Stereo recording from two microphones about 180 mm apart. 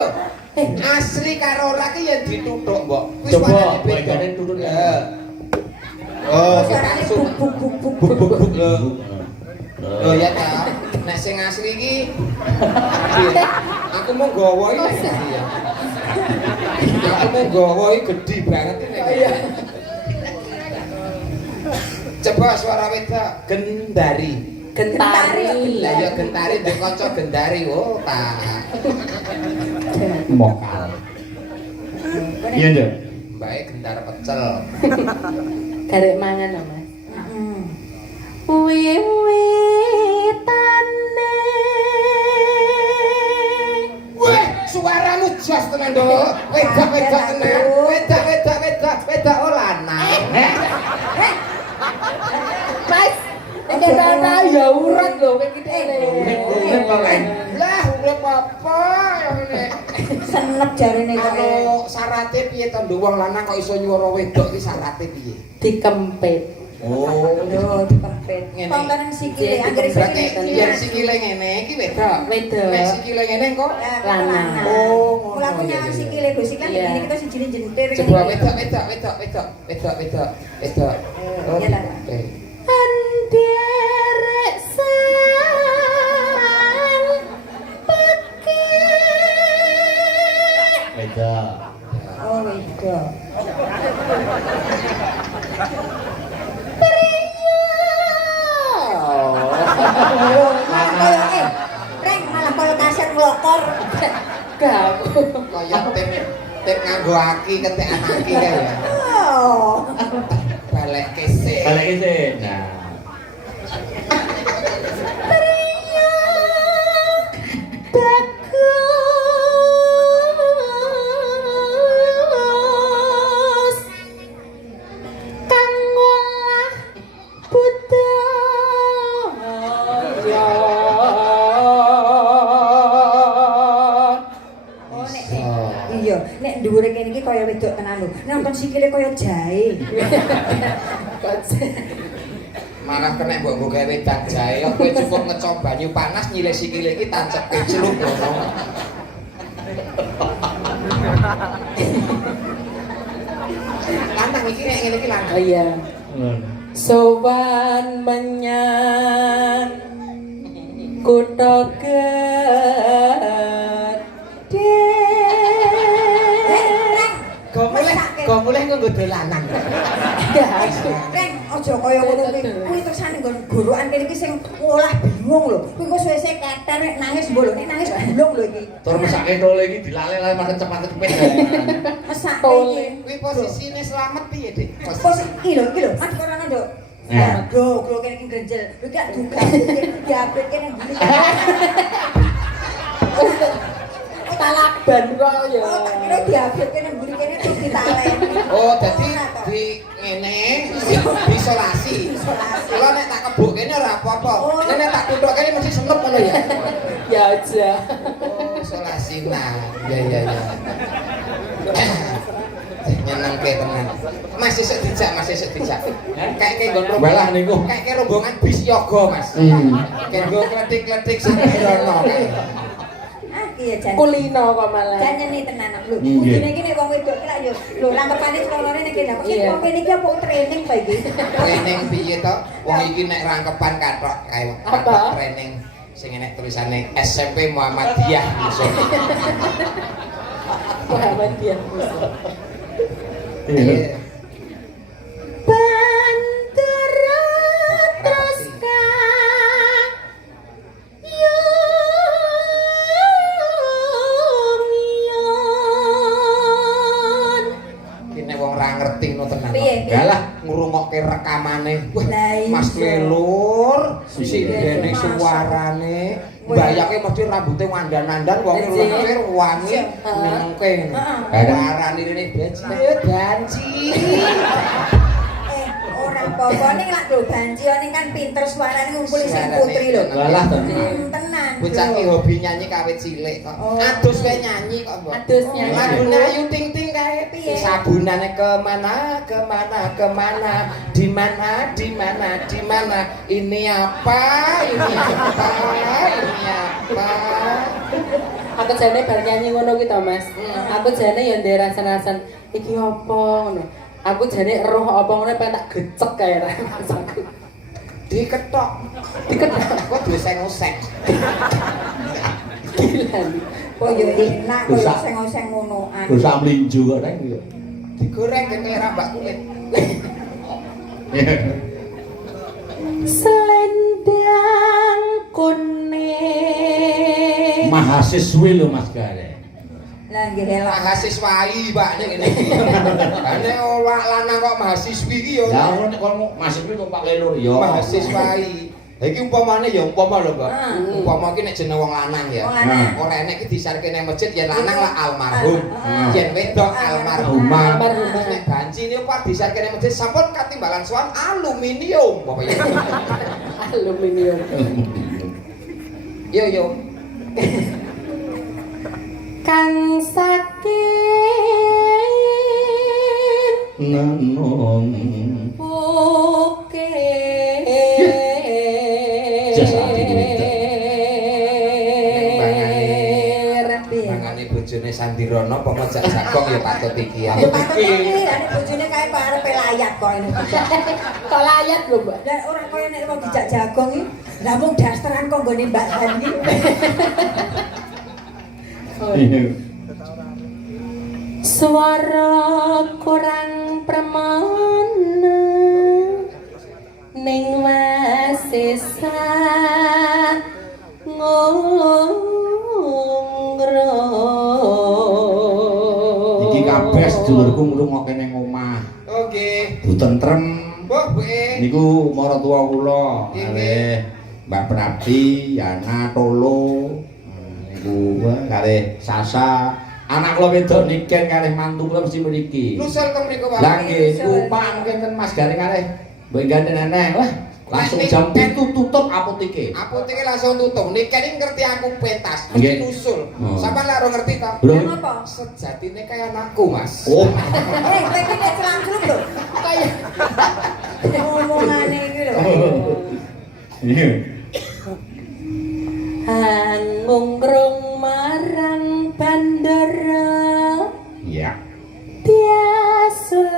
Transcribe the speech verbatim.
Asli karo ora ki yen dituthuk, Mbok. Wis warane bedane tuthuk. Oh, suarane buk buk buk buk buk buk lho. Oh ya ta. Nek sing asli iki aku mau gawa iki ya. Aku mau gawa iki gedhi banget iki. Coba suara wedok gendari. Gentari. Lah ya gentari ndek kanca gendari. Oh, ta. Mokal. Iya, Nduk. Baik gendar pecel. Garek mangan lho, Mas. Heeh. Wiwitane. Weh, suaramu jos tenan, Nduk. Wedok-wedok tenan. Wedok-wedok wedok wedok lanang. Eh. Mas, iki ana ya urut lho kowe iki. Lah, urip apa ya ngene. Senep jarene karo syaraté piye to nduk wong lanang kok iso nyuwara wedok iki syaraté piye? Dikempit. Oh, yo dikempit. Ngene. Ponten sikile anggere sikile. Yen sikile ngene iki wedok. Wedok. Nek sikile ngene kok lanang. Oh, ngono. Mula punya sikile do sikile ngene kita sijine jentir ngene. Coba wedok wedok wedok wedok wedok wedok wedok. Oh, iya lah. Oke. Anderek sang pakai beda. Oh beda. Pria. Oh. Malah koyo eh, Reng malah koyo kaset motor. Kamu koyo tip tip nganggo aki ketek anaki kae ya. Oh. Balik kese. Balik kese. Nah. Pria. Bagus. Kang ngolah budaya. Oh nek iya, nek dhuwure kene iki kaya wedok tenan lho. Nonton sikile kaya jahe. Malah kena mbok gawe wedak jahe, kowe cukup ngecok banyu panas nyilih sikile iki tancep celuk ngono. Lanang iki nek ngene iki lanang. Oh iya. Sowan menyang kutha gedhe. Kok mulih kok mulih nggo dolanan. Reng, aja kaya ngono kuwi. Kuwi tersane nggon gorokan kene iki sing olah bingung lho. Kuwi kok suwe-suwe keter nek nangis mbok lho, nek nangis gulung lho iki. Tur mesake tole iki dilale-lale makan cepat-cepet. Mesake iki. Kuwi posisine slamet piye, Dik? Posisi iki lho, iki lho. Mas korone, Nduk. Aduh, kok kene iki grenjel. Kuwi gak duga. Diapit kene ngene. Talaban kok ya. Oh, kene diapit kene mburi kene terus ditaleni. Oh, dadi di ngene isolasi. Isolasi. Kalau nek tak kebuk kene ora apa-apa. Nek tak tuthuk kene mesti senep ngono ya. Ya aja. Oh, isolasi nah. Ya ya ya. Nyenengke tenan. Mas sesuk dijak, Mas sesuk dijak. Kayak nggon rombongan niku. Kayak rombongan bis yoga, Mas. Kayak nggo kletik-kletik sakirono kae. Iya jan. Kulino kok malah. Jan nyeni tenan lho. Kudune iki nek wong wedok ki lak yo lho langkepane sekolahane nek ndak kok wong kene iki apa training ta iki? Training piye to? Wong iki nek rangkepan kathok kae training sing enek tulisane S M P Muhammadiyah Musuh. Muhammadiyah Musuh. Iya. ngrungokke rekamane Mas Klelur sindene suarane bayake mesti rambute wandan-wandan wong lengkir wangi nengking barani rene becet banci eh ora apa-apa ning lak do banci ning kan pinter suarane ngumpuli sing putri lho lah tenan bocah iki hobi nyanyi kawit cilik kok adus wae nyanyi kok mbok adus nyanyi lagune Ayu Ting Ting kae piye sabunane kemana kemana kemana di mana di mana di mana ini apa ini apa ini apa aku jane bar nyanyi ngono ki to Mas aku jane ya ndek rasan-rasan iki apa ngono aku jane eruh apa ngono pengen tak gecek kae ta masaku diketok diketok kok duwe seng-oseng gila kok yo enak kok seng-oseng ngonoan dosa mlinju kok rek yo digoreng kene rambak kulit selendang kuning mahasiswi lho Mas Gare lah nggih mahasiswai Pak nek ngene iki nek ora lanang kok mahasiswi iki yo ya nek kok mahasiswi kok Pak Klelur yo mahasiswai iki umpamane ya umpama lho Mbak umpama iki nek jeneng wong lanang ya ora enek iki disarke nang masjid yen lanang lah almarhum yen wedok almarhumah nek banci niku Pak disarke nang masjid sampun katimbalan sowan aluminium pokoke aluminium yo yo kang saking nanon oke bangane bojone Sandirana apa ngejak Sagong ya patut iki ya patut iki bojone kae kok arepe layat kok ini kok layat lho Mbak lah ora koyo nek wong dijak Jagong iki lah mung dasteran kok nggone Mbak Hani suara kurang permana ning wasesa ngongro iki kabeh sedulurku ngrungokke ning omah oh nggih Bu tentrem oh nggih niku maratuwa kula kalih Mbak Prabdi Yana Tolo kalih Sasa anak kula wedok Niken kalih mantu kula mesti mriki lusel teng mriku wae lha nggih upah mungkin ten Mas Gare kalih mbok gandeng eneh lah langsung jam pitu tutup apoteke apoteke langsung tutup Niken iki ngerti aku pentas mesti nusul sampeyan lek ora ngerti to napa sejatine kaya anakku Mas oh eh kowe iki nek celangklung lho kaya omongane iki lho iya ngungkrung marang bandara ya biasa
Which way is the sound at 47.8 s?
25° left (ahead or behind).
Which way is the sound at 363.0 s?
25° left (ahead or behind).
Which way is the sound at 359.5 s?
25° left (ahead or behind).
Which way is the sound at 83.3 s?
25° left (ahead or behind).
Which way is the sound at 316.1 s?
25° left (ahead or behind).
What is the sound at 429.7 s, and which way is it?
Speech, 25° left (ahead or behind).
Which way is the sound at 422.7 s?
25° left (ahead or behind).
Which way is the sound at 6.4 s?
25° left (ahead or behind).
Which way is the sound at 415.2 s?
25° left (ahead or behind).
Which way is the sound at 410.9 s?
25° left (ahead or behind).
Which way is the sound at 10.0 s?
25° left (ahead or behind).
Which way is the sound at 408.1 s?
25° left (ahead or behind).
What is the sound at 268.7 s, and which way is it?
A woman's voice, 25° left (ahead or behind).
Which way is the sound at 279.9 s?
25° left (ahead or behind).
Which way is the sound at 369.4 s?
25° left (ahead or behind).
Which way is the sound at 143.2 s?
30° left (ahead or behind).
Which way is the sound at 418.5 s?
25° left (ahead or behind).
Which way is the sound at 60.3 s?
20° left (ahead or behind).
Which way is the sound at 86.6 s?
25° left (ahead or behind).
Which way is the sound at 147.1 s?
25° left (ahead or behind).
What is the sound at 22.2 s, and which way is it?
A woman's voice, 25° left (ahead or behind).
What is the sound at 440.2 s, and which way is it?
Music, 15° right (ahead or behind).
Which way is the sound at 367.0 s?
25° left (ahead or behind).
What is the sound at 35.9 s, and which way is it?
A woman's voice, 25° left (ahead or behind).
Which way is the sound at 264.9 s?
25° left (ahead or behind).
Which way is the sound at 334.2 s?
25° left (ahead or behind).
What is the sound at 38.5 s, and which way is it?
Singing, 25° left (ahead or behind).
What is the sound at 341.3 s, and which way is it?
A man's voice, 25° left (ahead or behind).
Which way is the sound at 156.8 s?
25° left (ahead or behind).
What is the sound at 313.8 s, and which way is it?
Speech, 25° left (ahead or behind).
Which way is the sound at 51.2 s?
25° left (ahead or behind).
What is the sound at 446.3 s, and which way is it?
Music, 25° left (ahead or behind).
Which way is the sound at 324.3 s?
25° left (ahead or behind).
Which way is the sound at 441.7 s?
25° left (ahead or behind).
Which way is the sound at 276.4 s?
25° left (ahead or behind).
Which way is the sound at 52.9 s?
25° left (ahead or behind).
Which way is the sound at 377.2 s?
25° left (ahead or behind).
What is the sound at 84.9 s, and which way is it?
Music, 20° left (ahead or behind).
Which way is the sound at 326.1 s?
25° left (ahead or behind).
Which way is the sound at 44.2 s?
25° left (ahead or behind).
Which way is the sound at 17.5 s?
25° left (ahead or behind).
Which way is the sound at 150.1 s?
25° left (ahead or behind).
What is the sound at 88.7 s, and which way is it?
Music, 25° left (ahead or behind).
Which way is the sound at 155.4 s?
25° left (ahead or behind).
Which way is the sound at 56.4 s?
25° left (ahead or behind).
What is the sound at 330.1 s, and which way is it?
Speech, 25° left (ahead or behind).